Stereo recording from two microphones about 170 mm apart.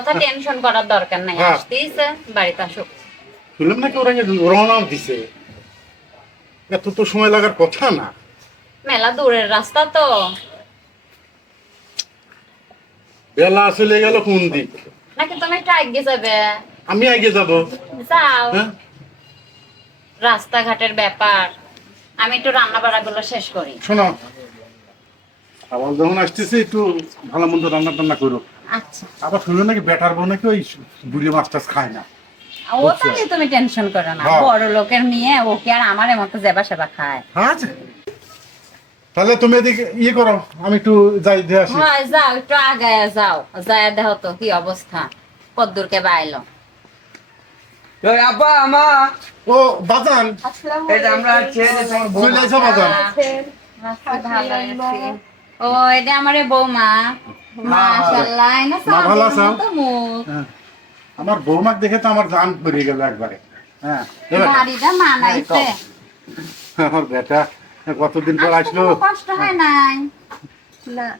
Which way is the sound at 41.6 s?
20° right (ahead or behind).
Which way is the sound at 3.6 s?
10° right (ahead or behind).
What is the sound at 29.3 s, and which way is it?
Speech, 30° right (ahead or behind).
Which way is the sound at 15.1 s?
Centre (ahead or behind).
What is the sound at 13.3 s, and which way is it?
A man's voice, 15° right (ahead or behind).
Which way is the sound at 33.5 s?
5° right (ahead or behind).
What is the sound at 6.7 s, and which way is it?
A man's voice, 10° right (ahead or behind).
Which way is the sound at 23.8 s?
10° right (ahead or behind).